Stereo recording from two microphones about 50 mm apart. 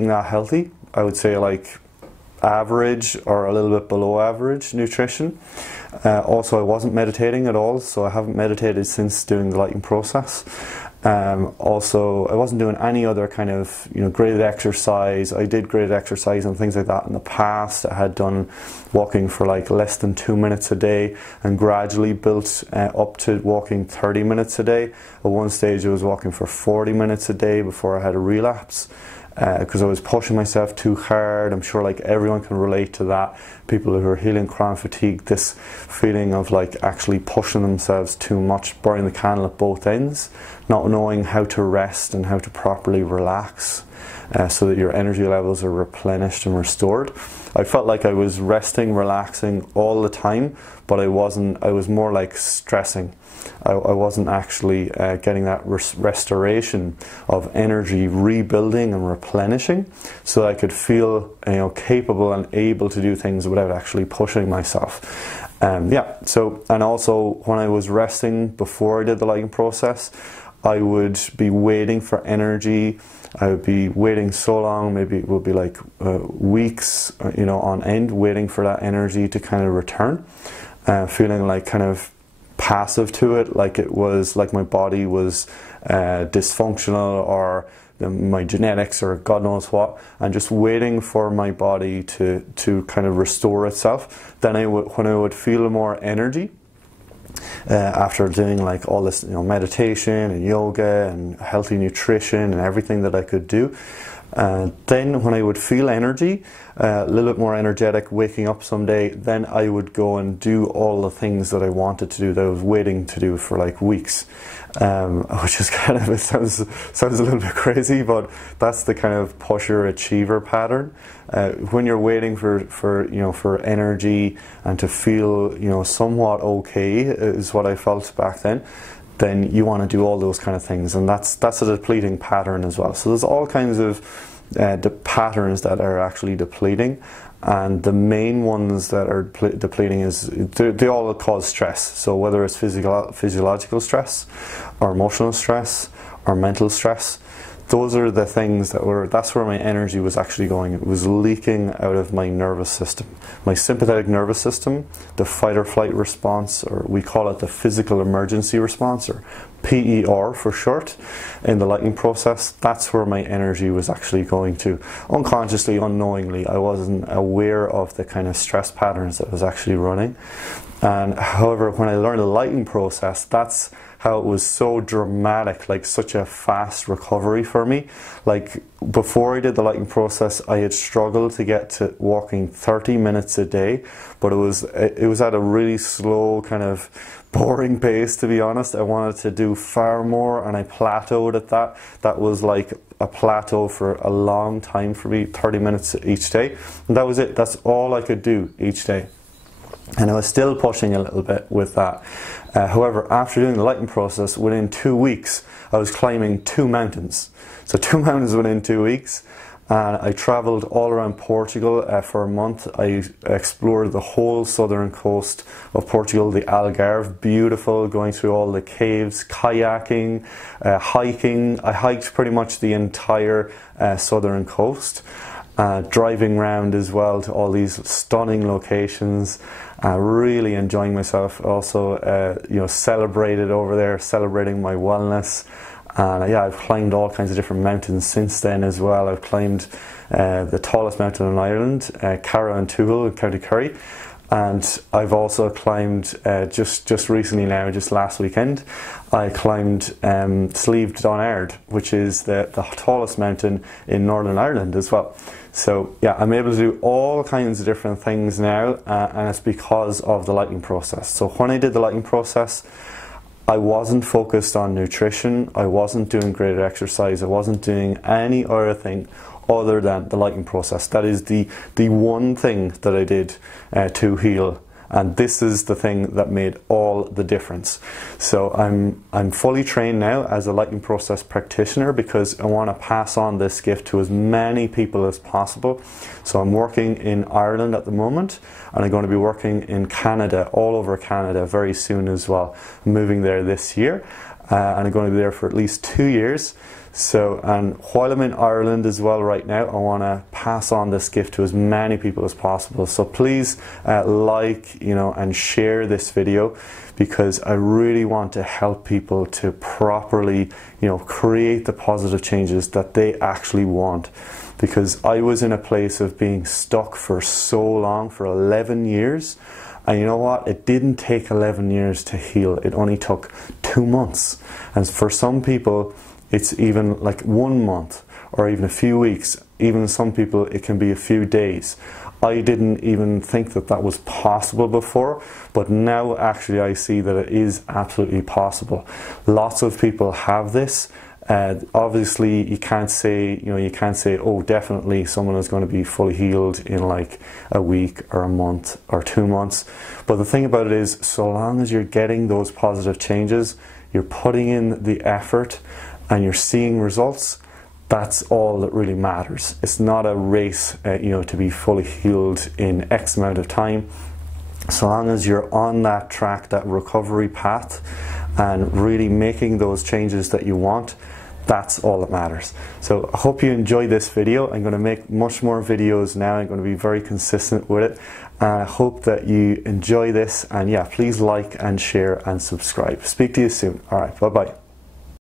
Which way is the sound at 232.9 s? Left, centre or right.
Left.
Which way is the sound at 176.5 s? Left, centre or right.
Left.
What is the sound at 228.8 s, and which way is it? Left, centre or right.
Speech, left.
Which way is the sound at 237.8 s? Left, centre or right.
Left.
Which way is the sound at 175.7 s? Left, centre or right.
Left.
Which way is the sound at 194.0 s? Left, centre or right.
Left.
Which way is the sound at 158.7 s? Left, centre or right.
Left.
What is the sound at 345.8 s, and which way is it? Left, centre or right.
Speech, left.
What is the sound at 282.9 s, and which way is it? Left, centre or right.
Speech, left.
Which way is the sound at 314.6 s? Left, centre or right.
Left.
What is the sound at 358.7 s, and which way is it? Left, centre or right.
Speech, left.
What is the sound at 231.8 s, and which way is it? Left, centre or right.
Speech, left.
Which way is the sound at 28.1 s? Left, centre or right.
Left.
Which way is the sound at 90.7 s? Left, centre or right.
Left.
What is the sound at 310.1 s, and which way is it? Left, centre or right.
Speech, left.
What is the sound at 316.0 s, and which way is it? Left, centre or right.
Speech, left.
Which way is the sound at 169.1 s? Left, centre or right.
Left.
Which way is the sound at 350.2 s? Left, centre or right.
Left.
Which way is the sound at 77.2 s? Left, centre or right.
Left.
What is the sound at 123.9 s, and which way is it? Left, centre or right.
Speech, left.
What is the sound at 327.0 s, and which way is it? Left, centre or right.
Speech, left.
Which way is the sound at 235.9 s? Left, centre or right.
Left.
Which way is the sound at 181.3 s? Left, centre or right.
Left.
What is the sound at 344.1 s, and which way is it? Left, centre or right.
Speech, left.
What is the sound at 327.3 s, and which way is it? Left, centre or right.
Speech, left.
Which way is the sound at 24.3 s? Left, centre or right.
Left.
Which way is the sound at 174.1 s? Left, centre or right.
Left.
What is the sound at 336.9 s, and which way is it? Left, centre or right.
Speech, left.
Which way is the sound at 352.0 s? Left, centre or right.
Left.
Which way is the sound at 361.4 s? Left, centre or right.
Left.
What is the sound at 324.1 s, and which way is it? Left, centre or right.
Speech, left.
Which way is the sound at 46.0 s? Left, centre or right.
Left.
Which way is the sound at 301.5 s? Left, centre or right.
Left.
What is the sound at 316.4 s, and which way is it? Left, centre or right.
Speech, left.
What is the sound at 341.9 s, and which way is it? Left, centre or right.
Speech, left.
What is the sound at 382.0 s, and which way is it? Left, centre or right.
Speech, left.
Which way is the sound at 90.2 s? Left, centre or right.
Left.